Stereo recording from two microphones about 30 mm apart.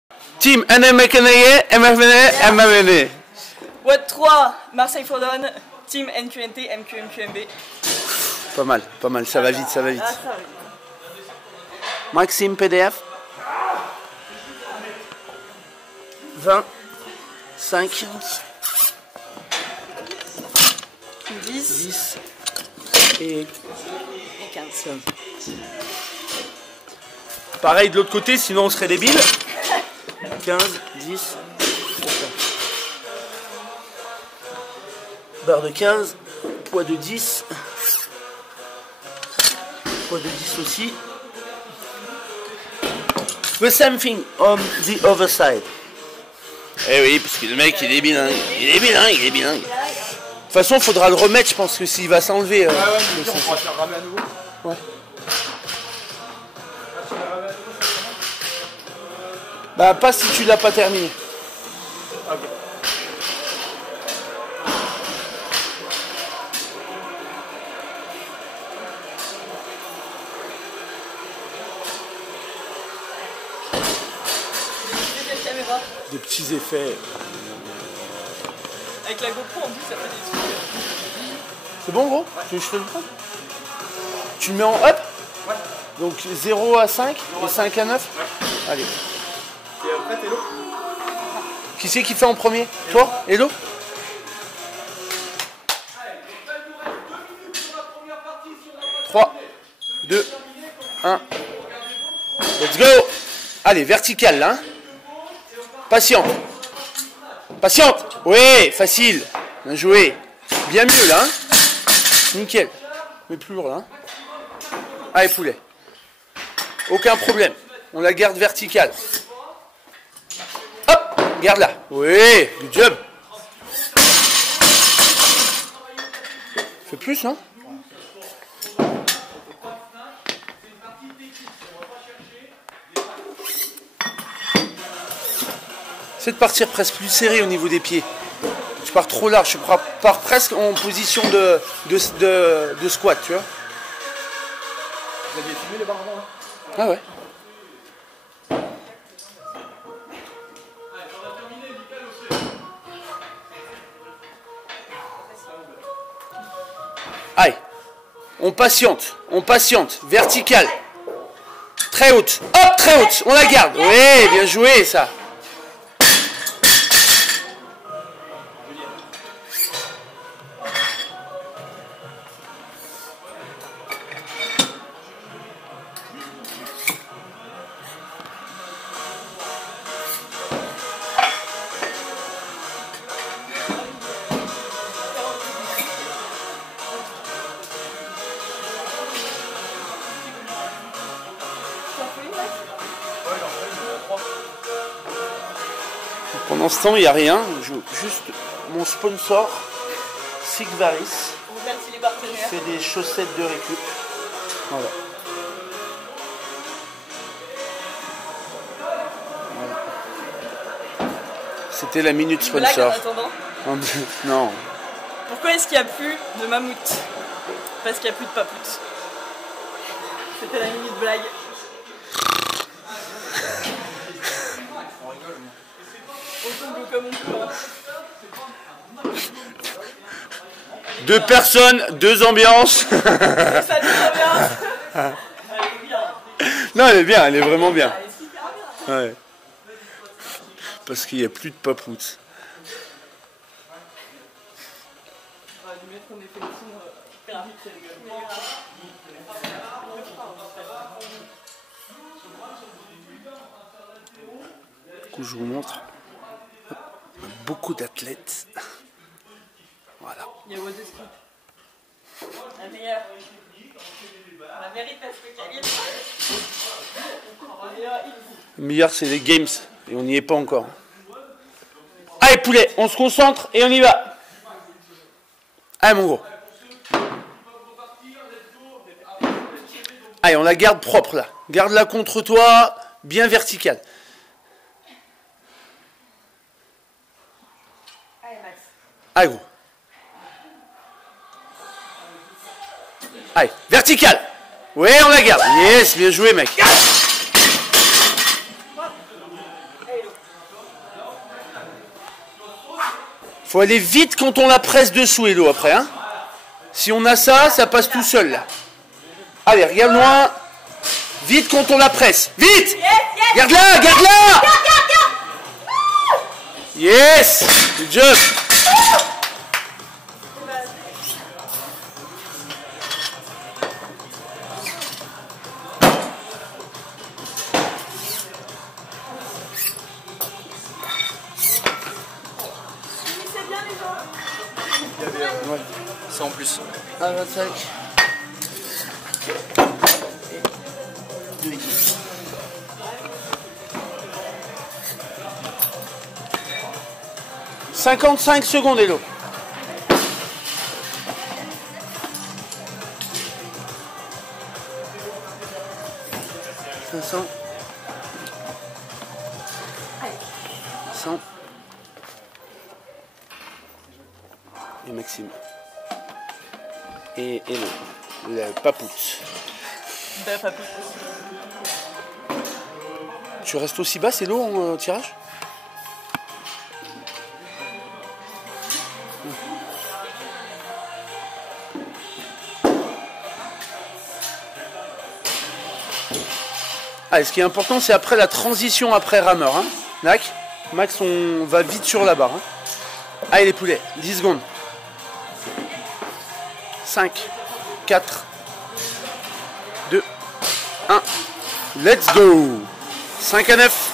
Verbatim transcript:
Team N M K N Y, M F N E, M M N E. Watt trois, Marseille Fordonne. Team N Q N T, M Q M Q M B. Pas mal, pas mal, ça va vite, ça va vite. Ah, ça va vite. Maxime P D F. vingt, cinq, dix, dix et, et quinze. Pareil de l'autre côté, sinon on serait débile. quinze, dix, barre de quinze, poids de dix, poids de dix aussi. The same thing on the other side. Eh oui, parce que le mec il est bilingue, il est bilingue, il est bilingue. De toute façon, il faudra le remettre, je pense que s'il va s'enlever. Euh, ouais, ouais, mais on pourra faire ramer à nouveau. Ouais. Bah, pas si tu l'as pas terminé. Ok. Des petits effets. Avec la GoPro en plus ça fait des trucs. C'est bon gros? Ouais. Tu veux que je te le prenne? Tu le mets en up? Ouais. Donc zéro à cinq et cinq à neuf? Ouais. Allez. Et après Hello? Qui c'est qui fait en premier? Hello. Toi? Hello? trois, deux, un. Let's go! Allez, vertical là. Hein. Patiente. Patiente. Oui, facile. Bien joué. Bien mieux là. Hein. Nickel. Mais plus lourd là. Hein. Allez poulet. Aucun problème. On la garde verticale. Hop. Garde là. Oui. Good job. Fais plus non? C'est de partir presque plus serré au niveau des pieds. Tu pars trop large, tu pars presque en position de, de, de, de squat, tu vois. Vous aviez filmé les barres avant là? Ah ouais. Allez, on patiente, on patiente, verticale. Très haute, hop, très haute, on la garde. Oui, bien joué ça. Pendant ce temps, il n'y a rien. Je, juste mon sponsor, Sigvaris, fait des chaussettes de récup. Voilà. Voilà. C'était la minute sponsor. Non. Pourquoi est-ce qu'il n'y a plus de mammouth? Parce qu'il n'y a plus de papoute. C'était la minute blague. Deux personnes, deux ambiances. Ça dit ambiance. Elle est bien. Non, elle est bien, elle est vraiment bien. Elle est super bien. Ouais. Parce qu'il n'y a plus de papoutes. On va lui mettre un effet de son graphique. Du coup, je vous montre. Beaucoup d'athlètes. Voilà. Il y a Wadeski. La meilleure. La mérite parce que Khalil. Le meilleur, c'est les Games. Et on n'y est pas encore. Allez, poulet, on se concentre et on y va. Allez, mon gros. Allez, on la garde propre, là. Garde-la contre toi, bien verticale. Allez, Max. Allez, gros. Allez, vertical. Oui, on la garde. Yes, bien joué, mec. Faut aller vite quand on la presse dessous, Hello, après. Hein. Si on a ça, ça passe tout seul, là. Allez, regarde loin. Vite quand on la presse. Vite. Garde-la, garde-la. Yes. Good job. Ouais. Ça en plus. un vingt-cinq. deux. cinquante-cinq secondes, Hello. cinq cents. cent. Et Maxime. Et Hello. Le papoute. Ben, papoute. Tu restes aussi bas, Hello, en euh, tirage? Allez, ce qui est important, c'est après la transition après rameur. Hein. Nac, Max, on va vite sur la barre. Hein. Allez, les poulets, dix secondes. cinq, quatre, deux, un. Let's go. cinq à neuf.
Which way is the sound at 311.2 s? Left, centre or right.
Centre.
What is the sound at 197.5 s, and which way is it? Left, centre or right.
Speech, centre.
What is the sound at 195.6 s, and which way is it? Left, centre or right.
Music, centre.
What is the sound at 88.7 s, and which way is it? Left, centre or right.
Speech, right.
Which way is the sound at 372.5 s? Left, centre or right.
Centre.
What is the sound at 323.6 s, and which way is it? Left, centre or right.
Music, centre.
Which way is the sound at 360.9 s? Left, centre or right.
Centre.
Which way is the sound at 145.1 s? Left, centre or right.
Right.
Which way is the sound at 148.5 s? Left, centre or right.
Right.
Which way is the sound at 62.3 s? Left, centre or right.
Right.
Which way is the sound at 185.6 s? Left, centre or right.
Centre.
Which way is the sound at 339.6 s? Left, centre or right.
Right.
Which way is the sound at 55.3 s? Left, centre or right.
Right.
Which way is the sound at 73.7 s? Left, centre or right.
Right.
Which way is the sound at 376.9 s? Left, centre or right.
Right.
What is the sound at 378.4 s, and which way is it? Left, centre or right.
Music, right.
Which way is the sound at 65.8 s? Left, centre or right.
Right.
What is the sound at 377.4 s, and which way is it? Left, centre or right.
Music, right.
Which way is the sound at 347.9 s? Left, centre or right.
Centre.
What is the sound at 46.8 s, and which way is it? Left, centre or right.
Speech, centre.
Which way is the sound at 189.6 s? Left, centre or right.
Right.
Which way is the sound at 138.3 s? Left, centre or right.
Centre.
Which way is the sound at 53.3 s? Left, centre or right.
Right.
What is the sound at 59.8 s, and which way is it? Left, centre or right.
Speech, centre.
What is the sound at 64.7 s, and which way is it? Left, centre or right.
Slam, centre.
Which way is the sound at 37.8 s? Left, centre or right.
Centre.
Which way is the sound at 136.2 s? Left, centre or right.
Centre.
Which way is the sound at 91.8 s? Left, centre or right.
Centre.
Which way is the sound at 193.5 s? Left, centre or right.
Centre.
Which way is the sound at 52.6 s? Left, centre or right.
Centre.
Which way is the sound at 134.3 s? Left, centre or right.
Right.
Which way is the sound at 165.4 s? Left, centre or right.
Centre.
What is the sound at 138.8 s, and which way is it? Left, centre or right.
Speech, centre.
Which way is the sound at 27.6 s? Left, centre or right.
Centre.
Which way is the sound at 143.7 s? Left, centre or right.
Centre.